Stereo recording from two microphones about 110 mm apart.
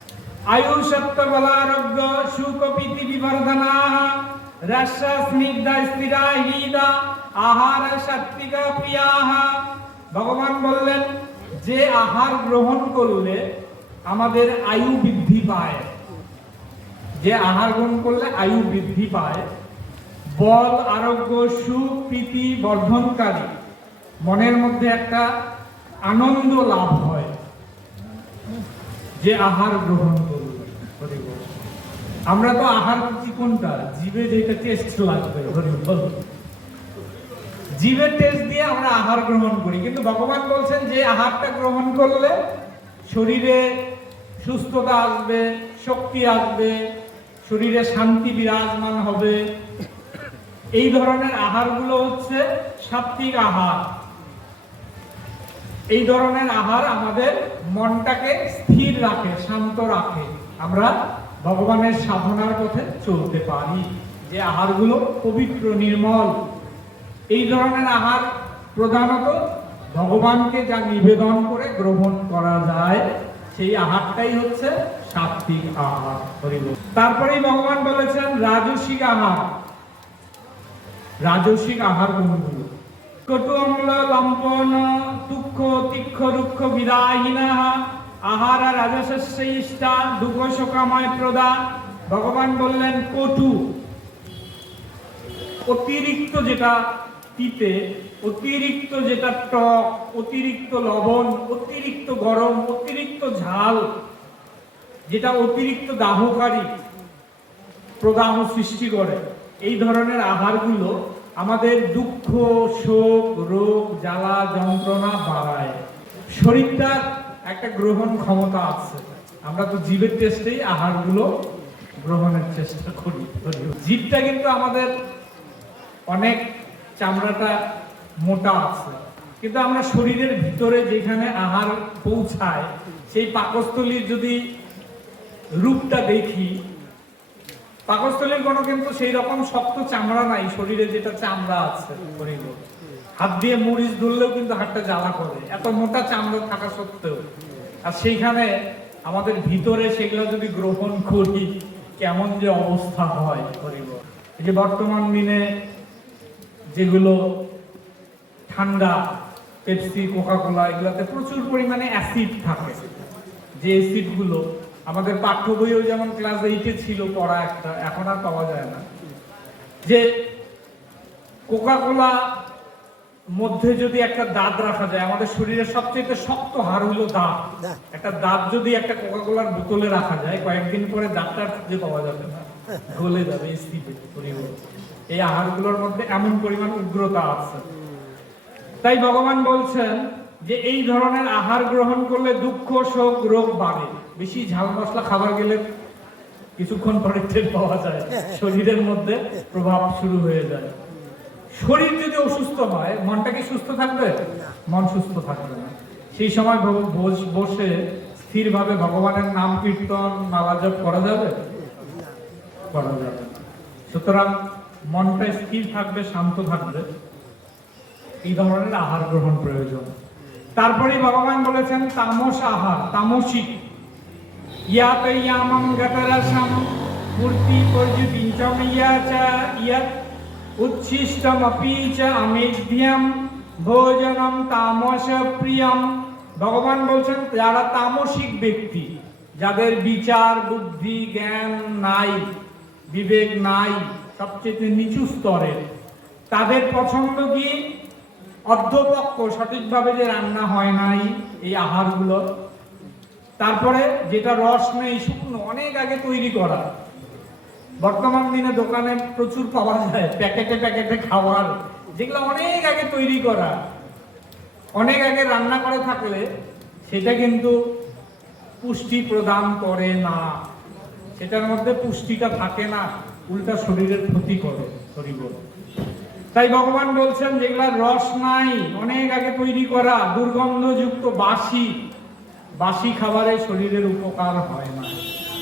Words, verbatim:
आयुष्यत्व बलारोग्य सुख पीति विवर्धनाः रस स्निग्ध स्थिरा हृदा आहार सात्विक प्रियाः। भगवान बोलें जे आहार ग्रहण करले आमादेर आयु बृद्धि पाय, जे आहार ग्रहण करले आयु बृद्धि पाय, बल आरोग्य सुख प्रीति वर्धनकारी मनेर मध्य एकटा आनंद लाभ हय जे आहार ग्रहण करले। আমরা তো আহার করছি কোনটা, জিভে যেটা টেস্ট লাগবে, জিভে টেস্ট দিয়ে আমরা আহার গ্রহণ করি। কিন্তু ভগবান বলছেন যে আহারটা গ্রহণ করলে শরীরে সুস্থতা আসবে, শক্তি আসবে, শরীরে শান্তি বিরাজমান হবে। এই ধরনের আহারগুলো হচ্ছে সাত্বিক আহার। এই ধরনের আহার আমাদের মনটাকে স্থির রাখে, শান্ত রাখে, আমরা ভগবানের সাধনার পথে চলতে পারি। যে আহারগুলো পবিত্র নির্মল, এই ধরনের আহার প্রধানত ভগবানকে যা নিবেদন করে গ্রহণ করা যায় সেই আহারটাই হচ্ছে সাত্বিক আহার। তারপরেই ভগবান বলেছেন রাজসিক আহার। রাজসিক আহার কোনগুলো? কটু অম্ল লম্পন তুক্ষ তিক্ষ রুক্ষ বিদাহীনাঃ আহার রাজস্য ইষ্টা দুঃখ শোকাময় প্রদা। ভগবান বললেন কটু, অতিরিক্ত যেটা তিতে, অতিরিক্ত যেটা টক, অতিরিক্ত লবণ, অতিরিক্ত গরম, অতিরিক্ত ঝাল, যেটা অতিরিক্ত দাহকারী, প্রদাহ সৃষ্টি করে, এই ধরনের আহারগুলো আমাদের দুঃখ শোক রোগ জ্বালা যন্ত্রণা বাড়ায়। শরীরটার একটা গ্রহণ ক্ষমতা আছে, আমরা তো জীবের টেস্টেই আহারগুলো গ্রহণের চেষ্টা করি। জীবটা কিন্তু আমাদের অনেক চামড়াটা মোটা আছে, কিন্তু আমরা শরীরের ভিতরে যেখানে আহার পৌঁছায় সেই পাকস্থলীর যদি রূপটা দেখি, পাকস্থলীর কোনো কিন্তু সেই রকম শক্ত চামড়া নাই, শরীরে যেটা চামড়া আছে, হাত দিয়ে মরিচ ধরলেও কিন্তু হাতটা জ্বালা করে, এত মোটা চামড়া থাকা সত্ত্বেও। আর সেইখানে আমাদের ভিতরে সেগুলো যদি গ্রহণ করি কেমন যে অবস্থা হয়। এই যে বর্তমান দিনে যেগুলো ঠান্ডা পেপসি কোকা কোলা এগুলোতে প্রচুর পরিমাণে অ্যাসিড থাকে, যে অ্যাসিডগুলো আমাদের পাঠ্য বইও যেমন ক্লাস এইটে ছিল পড়া একটা, এখন আর পাওয়া যায় না, যে কোকা কোলা মধ্যে যদি একটা দাঁত রাখা যায়, আমাদের শরীরের সবচেয়ে শক্ত হাড় হলো দাঁত, একটা দাঁত যদি একটা কোকা কোলার বোতলে রাখা যায় কয়েকদিন পরে দাঁতটা খুঁজে পাওয়া যাবে না, গলে যাবে। এই আহারগুলোর মধ্যে এমন পরিমাণ উগ্রতা আছে। তাই ভগবান বলছেন যে এই ধরনের আহার গ্রহণ করলে দুঃখ শোক রোগ বাড়ে। বেশি ঝাল মশলা খাবার গেলে কিছুক্ষণ পরে টের পাওয়া যায়, শরীরের মধ্যে প্রভাব শুরু হয়ে যায়। শরীর যদি অসুস্থ হয় মনটা কি সুস্থ থাকবে? মন সুস্থ থাকবে না। সেই সময় বসে স্থিরভাবে ভগবানের নাম কীর্তন মালা জপ করা যাবে? করা যাবে। সুতরাং মনটা স্থির থাকবে, শান্ত থাকবে, এই ধরনের আহার গ্রহণ প্রয়োজন। তারপরে ভগবান বলেছেন তামস আহার, তামসিক। ইয়াতে ইয়ামং গতরসম মূর্তি পর্যুতিঞ্চম ইয়াচা ইয়াত উচ্ছিষ্টম অপি চ আমেধ্যম ভোজনম তামস প্রিয়ম। ভগবান বলছেন যারা তামসিক ব্যক্তি, যাদের বিচার বুদ্ধি জ্ঞান নাই, বিবেক নাই, সবচেয়ে নিচু স্তরের, তাদের পছন্দ কি? অর্ধপক্ষ, সঠিকভাবে যে রান্না হয় নাই এই আহারগুলো, তারপরে যেটা রস নেই, শুকনো, অনেক আগে তৈরি করা। বর্তমান দিনে দোকানে প্রচুর পাওয়া যায় প্যাকেটে প্যাকেটে খাবার, যেগুলো অনেক আগে তৈরি করা, অনেক আগে রান্না করে থাকলে সেটা কিন্তু পুষ্টি প্রদান করে না, সেটার মধ্যে পুষ্টিটা থাকে না, উল্টা শরীরের ক্ষতি করে। তাই ভগবান বলছেন যেগুলা রস নাই, অনেক আগে তৈরি করা, দুর্গন্ধযুক্ত, বাসি বাসি খাবারে শরীরের উপকার হয় না।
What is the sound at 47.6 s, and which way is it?
A man's voice, 25° left (ahead or behind).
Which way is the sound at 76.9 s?
20° left (ahead or behind).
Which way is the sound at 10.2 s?
20° left (ahead or behind).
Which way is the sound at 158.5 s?
20° left (ahead or behind).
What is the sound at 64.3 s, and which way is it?
A man's voice, 25° left (ahead or behind).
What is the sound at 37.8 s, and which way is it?
A man's voice, 25° left (ahead or behind).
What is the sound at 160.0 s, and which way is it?
A man's voice, 25° left (ahead or behind).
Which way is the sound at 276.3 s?
25° left (ahead or behind).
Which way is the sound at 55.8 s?
20° left (ahead or behind).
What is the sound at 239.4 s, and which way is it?
A man's voice, 25° left (ahead or behind).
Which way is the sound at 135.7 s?
20° left (ahead or behind).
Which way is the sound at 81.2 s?
25° left (ahead or behind).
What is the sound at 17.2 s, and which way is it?
A man's voice, 20° left (ahead or behind).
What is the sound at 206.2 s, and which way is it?
Speech, 20° left (ahead or behind).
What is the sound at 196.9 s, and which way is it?
Speech, 20° left (ahead or behind).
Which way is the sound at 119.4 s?
20° left (ahead or behind).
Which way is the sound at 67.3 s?
20° left (ahead or behind).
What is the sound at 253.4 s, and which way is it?
A man's voice, 25° left (ahead or behind).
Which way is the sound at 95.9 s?
15° left (ahead or behind).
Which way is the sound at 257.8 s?
25° left (ahead or behind).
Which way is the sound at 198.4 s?
20° left (ahead or behind).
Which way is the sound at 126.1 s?
20° left (ahead or behind).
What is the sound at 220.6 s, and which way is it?
A man's voice, 20° left (ahead or behind).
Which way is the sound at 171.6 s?
20° left (ahead or behind).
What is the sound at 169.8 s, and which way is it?
A man's voice, 25° left (ahead or behind).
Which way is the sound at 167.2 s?
20° left (ahead or behind).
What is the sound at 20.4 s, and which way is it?
A man's voice, 20° left (ahead or behind).